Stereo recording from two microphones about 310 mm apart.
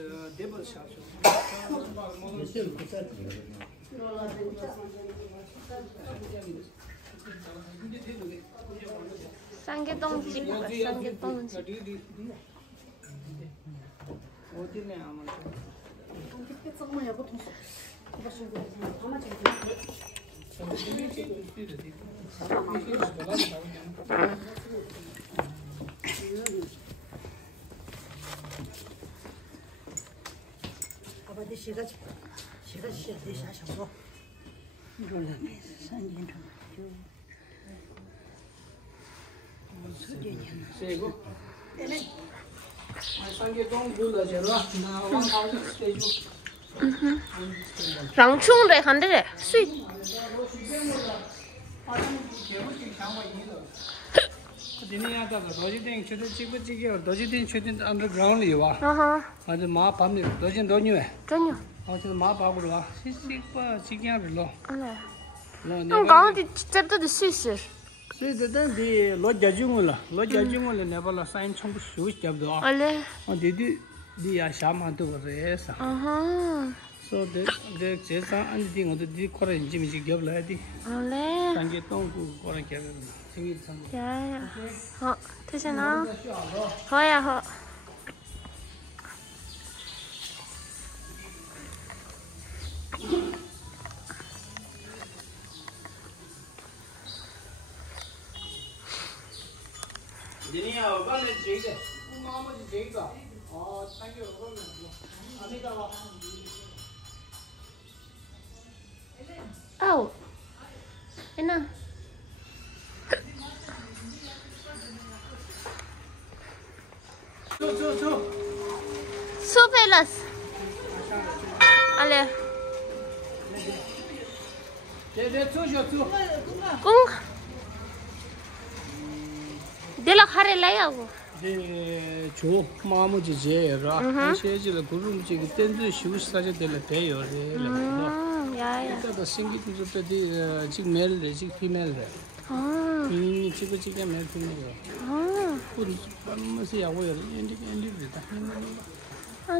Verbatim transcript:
Debel şarjı. Mesela kısa Samgyetong 찍고 Samgyetong 찍고. 어디네 아마. 그때 정말 보통 아마 아버지 시가 시가 시야 되셔서 이걸로는 산진통 Sego. Samgyetong dulu aja lah. Nah, orang kau stage. Rangchung deh, kan deh, sweet. Ini ada apa? Doji ting cerita cipu cipu, doji ting cerita underground ni wah. Ada maa pam ni, doji doji ni. Doji. Oh, cerita maa pam tu wah. Si cipu cipu yang dulu. Nah, kau di cerita di sisi. Sisi tu di lo jajung lah, lo jajung lah, Nepal lah, sain cong suit jab doa. Ale. Oh, di di di ya sama tu beresa. Aha. So de de cerita ane di ngotu di koran jimi jik jab lah di. Ale. Samgyetong tu koran kaya. Ya ya. Oh, thế nào? Thôi à họ. Jadi apa kan ni cerita? Mama ni cerita. Oh, thank you. Ani dah wah. Oh. Enak. Su su su. Su pelas. Ale. Dede su su su. Kung. Dela khare laya wo. De jo mamu ji je ra. She ji le gurum ji ten du shu sa je de le de yo re. Ya ya. Da singit ju pe de ji male de ji female de. Ah. Ni ji ji ke male female. Ah. Pun masih awal ini ini ini dah.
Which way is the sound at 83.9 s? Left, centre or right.
Centre.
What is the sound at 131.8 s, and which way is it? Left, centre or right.
Speech, right.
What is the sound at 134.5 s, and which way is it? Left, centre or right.
Speech, centre.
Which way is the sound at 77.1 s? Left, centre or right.
Left.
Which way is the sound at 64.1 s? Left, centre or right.
Left.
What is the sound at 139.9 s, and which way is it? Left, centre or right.
Speech, centre.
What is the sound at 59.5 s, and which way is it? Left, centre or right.
A man's voice, left.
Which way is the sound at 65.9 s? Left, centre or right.
Centre.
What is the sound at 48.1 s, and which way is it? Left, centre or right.
A woman's voice, centre.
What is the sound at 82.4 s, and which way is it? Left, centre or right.
Speech, left.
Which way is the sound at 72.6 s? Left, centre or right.
Centre.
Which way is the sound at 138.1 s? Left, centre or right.
Centre.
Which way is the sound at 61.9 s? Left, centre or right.
Left.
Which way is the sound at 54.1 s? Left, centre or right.
Centre.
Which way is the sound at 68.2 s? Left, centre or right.
Left.